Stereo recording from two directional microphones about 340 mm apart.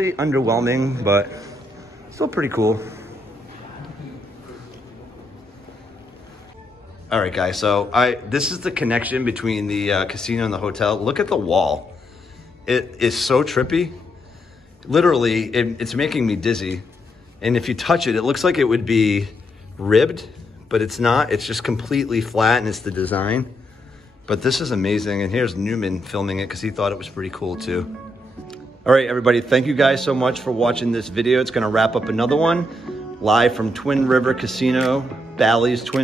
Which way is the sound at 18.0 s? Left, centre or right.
Centre.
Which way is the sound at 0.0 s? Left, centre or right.
Centre.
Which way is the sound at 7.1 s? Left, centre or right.
Centre.